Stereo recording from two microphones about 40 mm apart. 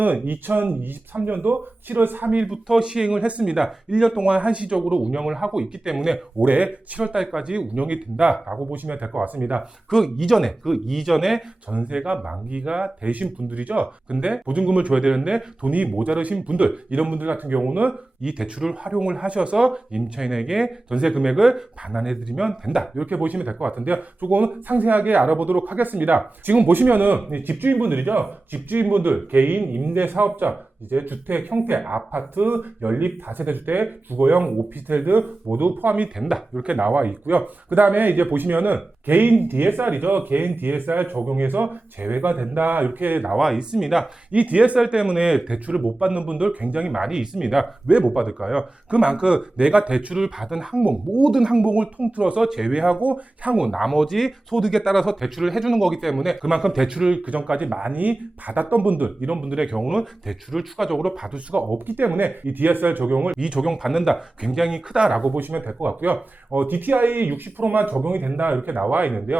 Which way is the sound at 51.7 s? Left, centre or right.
Right.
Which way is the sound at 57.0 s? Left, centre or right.
Right.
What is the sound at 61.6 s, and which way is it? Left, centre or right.
Speech, right.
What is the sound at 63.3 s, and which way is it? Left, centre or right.
Speech, right.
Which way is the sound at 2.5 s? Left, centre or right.
Centre.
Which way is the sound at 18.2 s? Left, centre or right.
Right.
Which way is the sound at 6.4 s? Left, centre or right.
Right.